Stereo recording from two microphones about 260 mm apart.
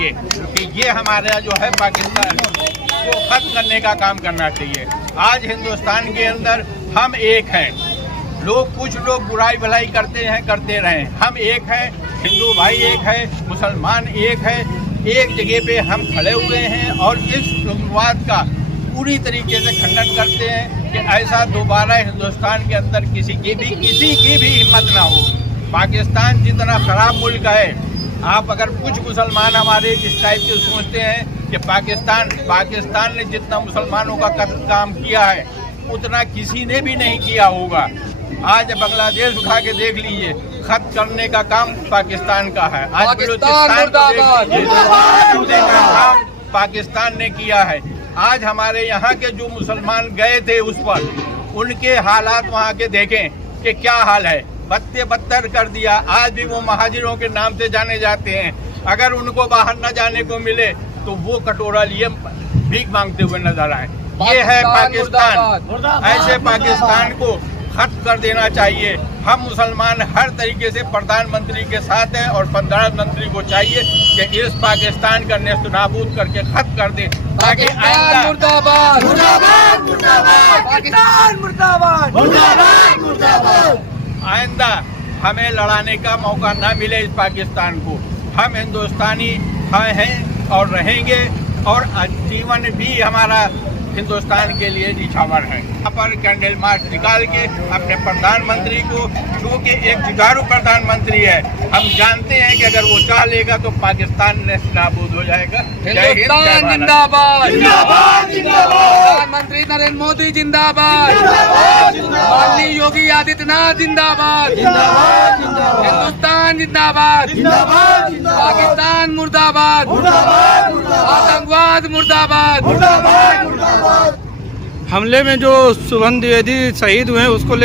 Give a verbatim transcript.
कि ये हमारा जो है पाकिस्तान को खत्म करने का काम करना चाहिए। आज हिंदुस्तान के अंदर हम एक हैं। लोग कुछ लोग बुराई भलाई करते हैं, करते रहें, हम एक हैं। हिंदू भाई एक है, मुसलमान एक है, एक जगह पे हम खड़े हुए हैं और इस उग्रवाद का पूरी तरीके से खंडन करते हैं कि ऐसा दोबारा हिंदुस्तान के अंदर किसी की भी किसी की भी हिम्मत ना हो। पाकिस्तान जितना खराब मुल्क है, आप अगर कुछ मुसलमान हमारे इस टाइप के सोचते हैं कि पाकिस्तान पाकिस्तान ने जितना मुसलमानों का काम किया है उतना किसी ने भी नहीं किया होगा। आज बांग्लादेश उठा के देख लीजिए, खत्म करने का काम पाकिस्तान का है। आज बलूचिस्तान का काम पाकिस्तान ने किया है। आज हमारे यहाँ के जो मुसलमान गए थे उस पर, उनके हालात वहाँ के देखें कि क्या हाल है, बदते बदतर कर दिया। आज भी वो महाजिरों के नाम से जाने जाते हैं। अगर उनको बाहर न जाने को मिले तो वो कटोरा लिए भीख मांगते हुए नजर आए। ये है पाकिस्तान। ऐसे पाकिस्तान को खत्म कर देना चाहिए। हम मुसलमान हर तरीके से प्रधानमंत्री के साथ हैं और प्रधानमंत्री को चाहिए कि इस पाकिस्तान का नेस्तनाबूद करके खत्म कर दें, ताकि आइंदा मुर्दाबाद मुर्दाबाद मुर्दाबाद पाकिस्तान मुर्दाबाद मुर्दाबाद मुर्दाबाद आइंदा हमें लड़ाने का मौका न मिले इस पाकिस्तान को। हम हिंदुस्तानी हैं और रहेंगे और जीवन भी हमारा हिंदुस्तान के लिए निछावर है। यहाँ पर कैंडल मार्च निकाल के अपने प्रधानमंत्री को, जो कि एक जुझारू प्रधानमंत्री है, हम जानते हैं कि अगर वो चाह लेगा तो पाकिस्तान नेस्तनाबूद हो जाएगा। हिंदुस्तान जिंदाबाद, प्रधानमंत्री नरेंद्र मोदी जिंदाबाद, माननीय योगी आदित्यनाथ जिंदाबाद, हिंदुस्तान जिंदाबाद, पाकिस्तान मुर्दाबाद, आतंकवाद मुर्दाबाद। हमले में जो शुभम द्विवेदी शहीद हुए हैं उसको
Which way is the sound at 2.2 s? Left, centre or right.
Right.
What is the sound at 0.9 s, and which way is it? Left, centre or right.
Speech, centre.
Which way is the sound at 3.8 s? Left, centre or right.
Centre.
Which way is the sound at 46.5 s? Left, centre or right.
Centre.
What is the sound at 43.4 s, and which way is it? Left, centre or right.
Speech, centre.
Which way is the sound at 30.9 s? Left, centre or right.
Centre.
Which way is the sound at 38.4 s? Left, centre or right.
Centre.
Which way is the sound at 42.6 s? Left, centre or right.
Centre.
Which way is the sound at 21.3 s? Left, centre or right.
Centre.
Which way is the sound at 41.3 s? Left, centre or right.
Centre.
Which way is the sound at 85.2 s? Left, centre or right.
Centre.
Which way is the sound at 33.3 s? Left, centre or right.
Centre.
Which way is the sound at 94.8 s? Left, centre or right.
Centre.